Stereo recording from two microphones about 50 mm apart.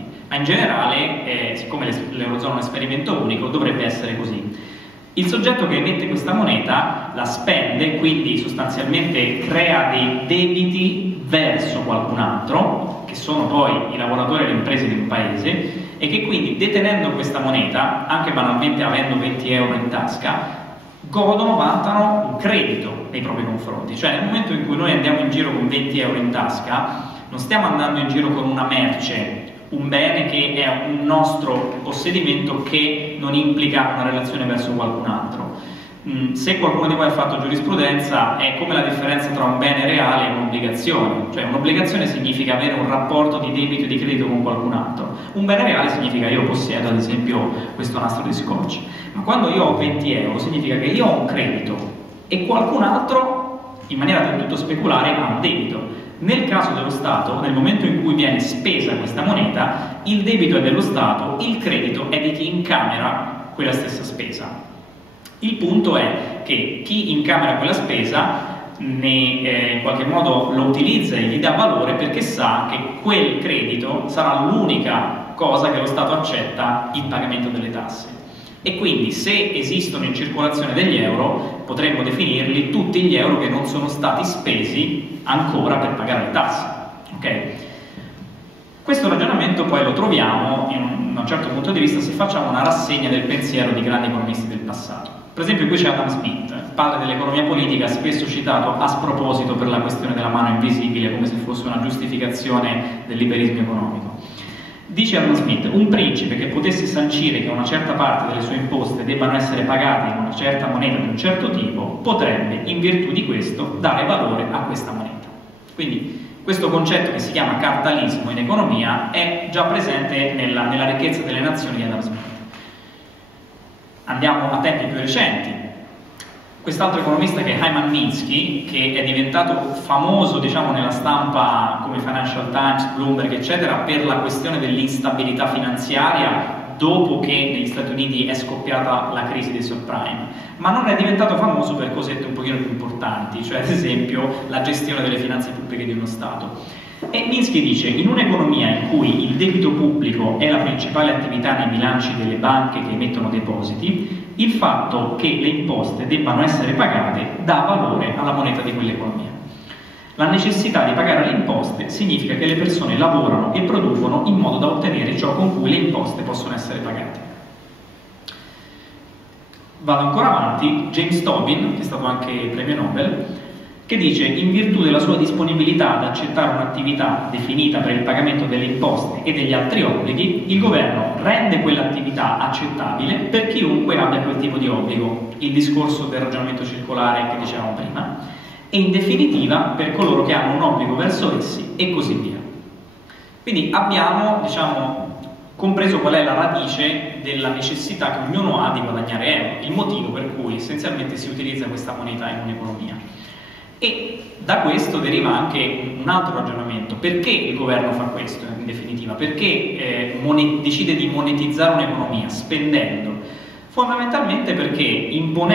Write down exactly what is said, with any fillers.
Ma in generale, eh, siccome l'Eurozona è un esperimento unico, dovrebbe essere così. Il soggetto che emette questa moneta la spende, quindi sostanzialmente crea dei debiti verso qualcun altro, che sono poi i lavoratori e le imprese di un paese, e che quindi detenendo questa moneta, anche banalmente avendo venti euro in tasca, godono, vantano un credito nei propri confronti. Cioè nel momento in cui noi andiamo in giro con venti euro in tasca, non stiamo andando in giro con una merce, un bene che è un nostro possedimento che non implica una relazione verso qualcun altro. Mm, se qualcuno di voi ha fatto giurisprudenza, è come la differenza tra un bene reale e un'obbligazione. Cioè un'obbligazione significa avere un rapporto di debito e di credito con qualcun altro. Un bene reale significa io possiedo ad esempio questo nastro di scotch. Ma quando io ho venti euro significa che io ho un credito e qualcun altro, in maniera del tutto speculare, ha un debito. Nel caso dello Stato, nel momento in cui viene spesa questa moneta, il debito è dello Stato, il credito è di chi incamera quella stessa spesa. Il punto è che chi incamera quella spesa ne, eh, in qualche modo lo utilizza e gli dà valore perché sa che quel credito sarà l'unica cosa che lo Stato accetta in pagamento delle tasse. E quindi se esistono in circolazione degli euro, potremmo definirli tutti gli euro che non sono stati spesi ancora per pagare le tasse. Okay? Questo ragionamento poi lo troviamo, in un certo punto di vista, se facciamo una rassegna del pensiero di grandi economisti del passato. Per esempio qui c'è Adam Smith, padre dell'economia politica, spesso citato a sproposito per la questione della mano invisibile, come se fosse una giustificazione del liberismo economico. Dice Adam Smith, un principe che potesse sancire che una certa parte delle sue imposte debbano essere pagate in una certa moneta di un certo tipo, potrebbe, in virtù di questo, dare valore a questa moneta. Quindi questo concetto che si chiama cartalismo in economia è già presente nella, nella ricchezza delle nazioni di Adam Smith. Andiamo a tempi più recenti. Quest'altro economista che è Hyman Minsky, che è diventato famoso diciamo, nella stampa come Financial Times, Bloomberg eccetera per la questione dell'instabilità finanziaria dopo che negli Stati Uniti è scoppiata la crisi dei subprime, ma non è diventato famoso per cosette un pochino più importanti, cioè ad esempio la gestione delle finanze pubbliche di uno Stato. E Minsky dice, in un'economia in cui il debito pubblico è la principale attività nei bilanci delle banche che emettono depositi, il fatto che le imposte debbano essere pagate dà valore alla moneta di quell'economia. La necessità di pagare le imposte significa che le persone lavorano e producono in modo da ottenere ciò con cui le imposte possono essere pagate. Vado ancora avanti, James Tobin, che è stato anche premio Nobel, che dice, in virtù della sua disponibilità ad accettare un'attività definita per il pagamento delle imposte e degli altri obblighi, il governo rende quell'attività accettabile per chiunque abbia quel tipo di obbligo, il discorso del ragionamento circolare che dicevamo prima, e in definitiva per coloro che hanno un obbligo verso essi e così via. Quindi abbiamo, diciamo, compreso qual è la radice della necessità che ognuno ha di guadagnare euro, il motivo per cui essenzialmente si utilizza questa moneta in un'economia. E da questo deriva anche un altro ragionamento. Perché il governo fa questo, in definitiva? Perché eh, decide di monetizzare un'economia spendendo? Fondamentalmente perché imponendo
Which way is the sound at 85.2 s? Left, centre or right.
Right.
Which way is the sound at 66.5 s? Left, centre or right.
Right.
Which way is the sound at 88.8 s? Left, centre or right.
Centre.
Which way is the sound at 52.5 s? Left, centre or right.
Centre.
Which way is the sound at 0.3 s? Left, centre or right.
Centre.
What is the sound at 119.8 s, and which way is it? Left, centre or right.
A man's voice, right.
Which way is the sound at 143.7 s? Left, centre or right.
Centre.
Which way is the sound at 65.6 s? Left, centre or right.
Centre.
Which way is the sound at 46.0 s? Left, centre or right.
Right.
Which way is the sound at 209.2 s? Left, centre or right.
Centre.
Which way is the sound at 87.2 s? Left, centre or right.
Right.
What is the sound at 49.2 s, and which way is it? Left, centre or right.
Speech, centre.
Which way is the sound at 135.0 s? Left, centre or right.
Right.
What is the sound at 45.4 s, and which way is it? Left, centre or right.
A man's voice, centre.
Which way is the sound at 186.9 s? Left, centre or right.
Right.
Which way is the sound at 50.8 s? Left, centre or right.
Centre.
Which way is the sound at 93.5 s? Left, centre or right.
Right.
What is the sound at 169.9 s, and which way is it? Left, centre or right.
Speech, right.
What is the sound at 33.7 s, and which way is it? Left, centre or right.
A man's voice, right.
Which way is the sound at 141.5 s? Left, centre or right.
Centre.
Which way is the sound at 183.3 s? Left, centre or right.
Right.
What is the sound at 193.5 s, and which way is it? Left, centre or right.
A man's voice, centre.